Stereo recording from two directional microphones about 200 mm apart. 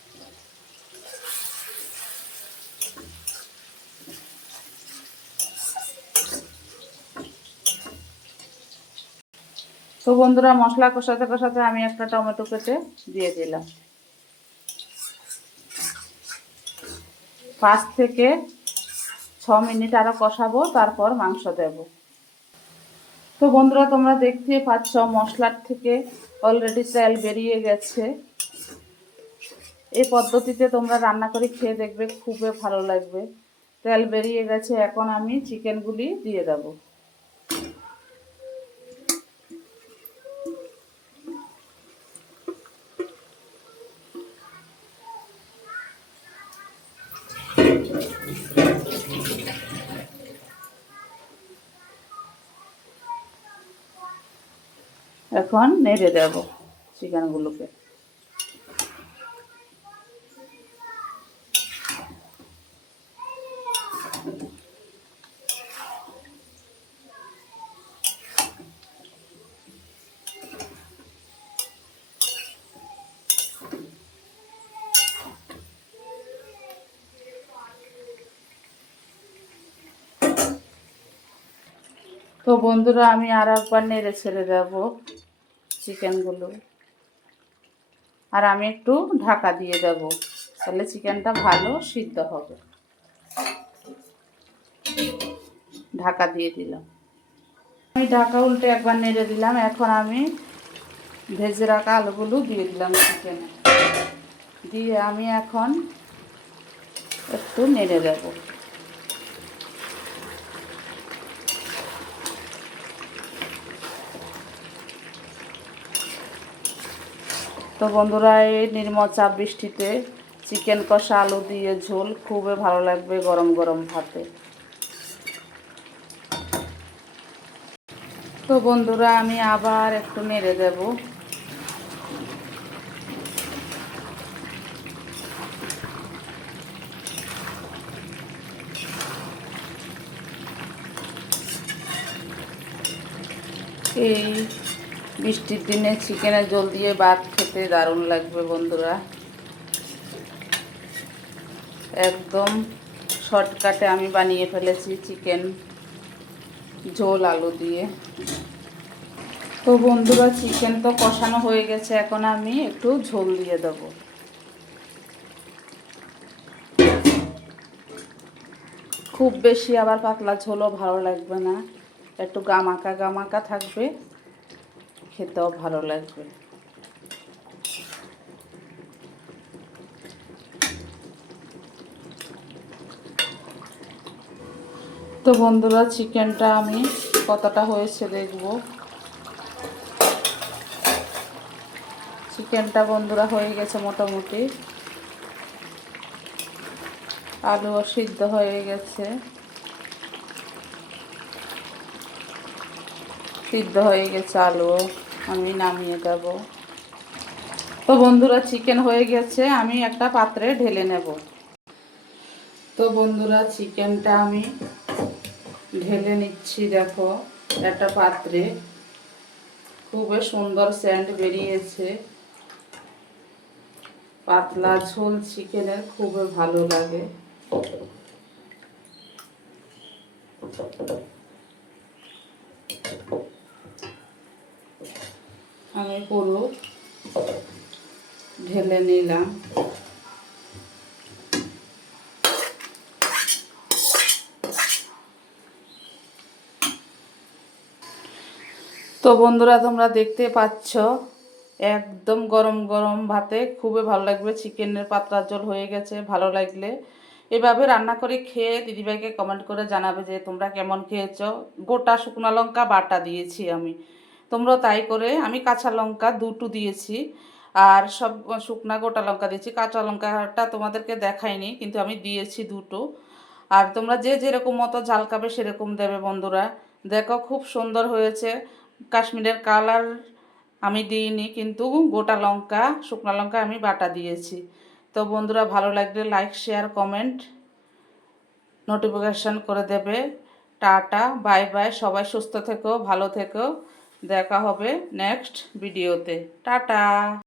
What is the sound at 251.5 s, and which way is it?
A woman's voice, 5° left (ahead or behind).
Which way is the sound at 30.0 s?
Centre (ahead or behind).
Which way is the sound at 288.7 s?
5° left (ahead or behind).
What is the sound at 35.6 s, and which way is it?
A woman's voice, centre (ahead or behind).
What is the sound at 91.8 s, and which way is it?
Speech, 15° left (ahead or behind).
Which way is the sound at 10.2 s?
10° left (ahead or behind).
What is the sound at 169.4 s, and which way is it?
Speech, 5° left (ahead or behind).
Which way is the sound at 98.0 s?
20° left (ahead or behind).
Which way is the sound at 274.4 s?
Centre (ahead or behind).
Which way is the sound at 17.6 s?
5° left (ahead or behind).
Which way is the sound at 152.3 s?
10° left (ahead or behind).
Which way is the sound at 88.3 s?
10° left (ahead or behind).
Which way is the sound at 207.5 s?
10° left (ahead or behind).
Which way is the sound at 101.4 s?
10° left (ahead or behind).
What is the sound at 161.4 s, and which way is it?
Speech, 5° left (ahead or behind).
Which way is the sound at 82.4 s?
5° left (ahead or behind).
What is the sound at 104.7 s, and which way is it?
Speech, 15° left (ahead or behind).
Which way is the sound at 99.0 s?
Centre (ahead or behind).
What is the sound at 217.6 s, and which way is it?
Speech, 55° right (ahead or behind).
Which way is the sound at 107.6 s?
5° right (ahead or behind).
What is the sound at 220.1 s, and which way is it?
Speech, 50° right (ahead or behind).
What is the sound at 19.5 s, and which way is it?
Speech, 5° left (ahead or behind).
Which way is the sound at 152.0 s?
15° left (ahead or behind).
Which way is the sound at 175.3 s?
5° left (ahead or behind).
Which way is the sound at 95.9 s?
10° left (ahead or behind).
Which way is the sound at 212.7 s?
50° right (ahead or behind).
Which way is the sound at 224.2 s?
55° right (ahead or behind).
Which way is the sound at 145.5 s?
10° left (ahead or behind).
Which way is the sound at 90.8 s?
10° left (ahead or behind).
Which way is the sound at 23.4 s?
Centre (ahead or behind).